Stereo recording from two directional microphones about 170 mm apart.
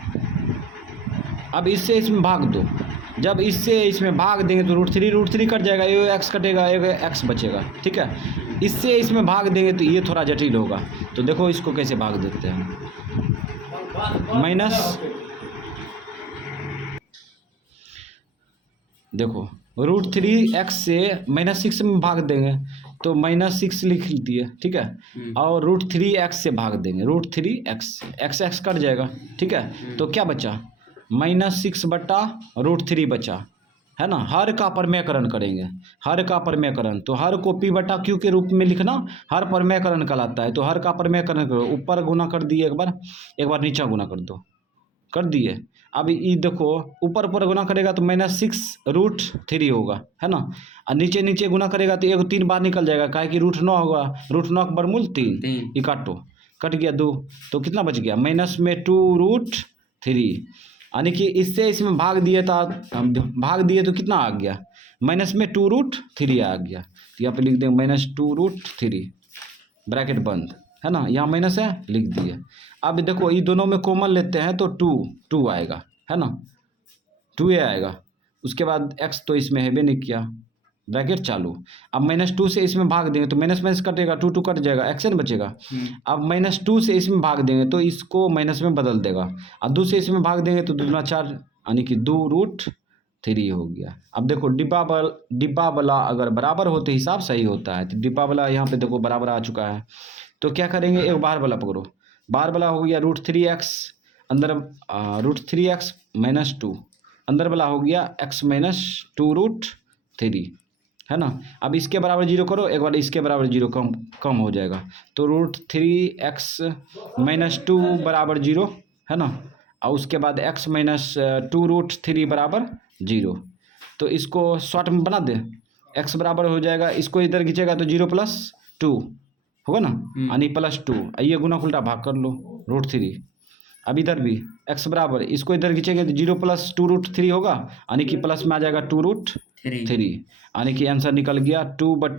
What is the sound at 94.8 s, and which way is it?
A man's voice, 35° right (ahead or behind).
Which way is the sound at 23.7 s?
40° right (ahead or behind).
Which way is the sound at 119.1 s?
40° right (ahead or behind).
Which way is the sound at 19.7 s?
40° right (ahead or behind).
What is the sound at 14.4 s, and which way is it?
Speech, 40° right (ahead or behind).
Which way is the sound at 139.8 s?
40° right (ahead or behind).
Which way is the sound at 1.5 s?
40° right (ahead or behind).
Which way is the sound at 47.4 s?
40° right (ahead or behind).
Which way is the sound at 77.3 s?
35° right (ahead or behind).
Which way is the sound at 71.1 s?
35° right (ahead or behind).